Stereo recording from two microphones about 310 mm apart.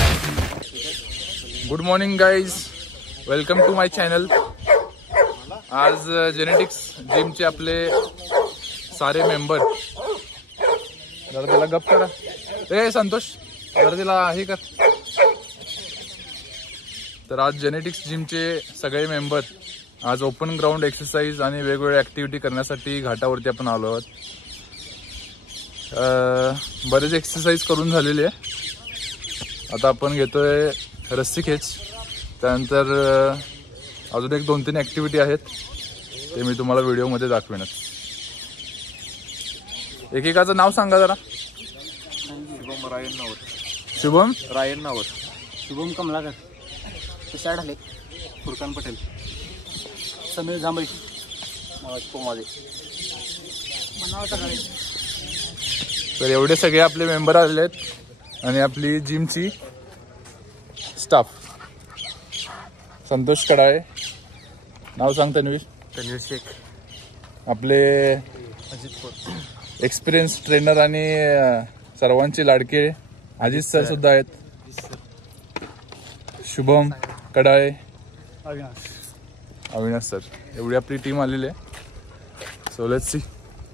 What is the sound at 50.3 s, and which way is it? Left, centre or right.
Speech, centre.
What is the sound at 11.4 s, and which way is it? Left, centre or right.
Speech, centre.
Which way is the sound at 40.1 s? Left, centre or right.
Centre.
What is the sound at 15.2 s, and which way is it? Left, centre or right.
Chicken, right.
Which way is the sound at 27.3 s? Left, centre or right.
Centre.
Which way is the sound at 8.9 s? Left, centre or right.
Centre.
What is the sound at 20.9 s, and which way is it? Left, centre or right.
Speech, centre.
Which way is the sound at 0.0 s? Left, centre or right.
Centre.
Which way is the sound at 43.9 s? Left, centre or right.
Centre.